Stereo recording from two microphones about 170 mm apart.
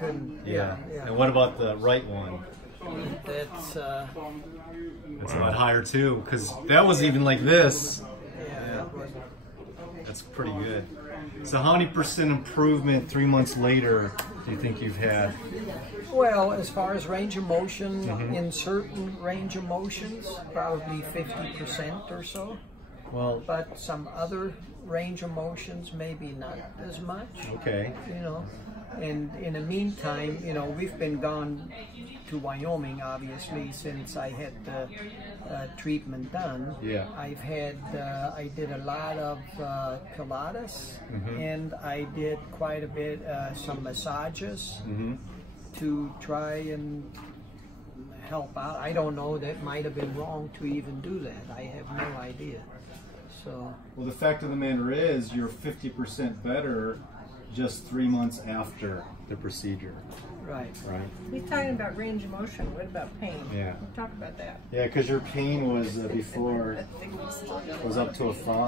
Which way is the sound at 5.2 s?
45° left (ahead or behind).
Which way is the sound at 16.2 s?
Centre (ahead or behind).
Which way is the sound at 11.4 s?
40° left (ahead or behind).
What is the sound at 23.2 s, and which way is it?
A man's voice, 55° left (ahead or behind).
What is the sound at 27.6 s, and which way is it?
A man's voice, 60° left (ahead or behind).